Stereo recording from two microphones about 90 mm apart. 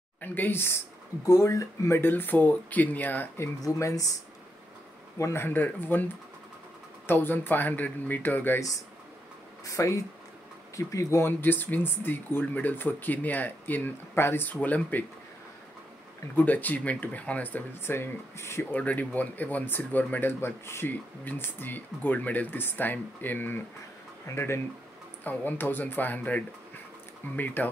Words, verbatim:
And guys, gold medal for Kenya in women's one thousand five hundred meter, guys. Faith Kipyegon just wins the gold medal for Kenya in Paris Olympic. And good achievement, to be honest. I will say she already won one silver medal, but she wins the gold medal this time in one thousand five hundred meter.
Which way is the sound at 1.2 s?
35° left (ahead or behind).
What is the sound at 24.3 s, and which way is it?
Speech, 40° left (ahead or behind).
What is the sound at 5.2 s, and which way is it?
Speech, 25° left (ahead or behind).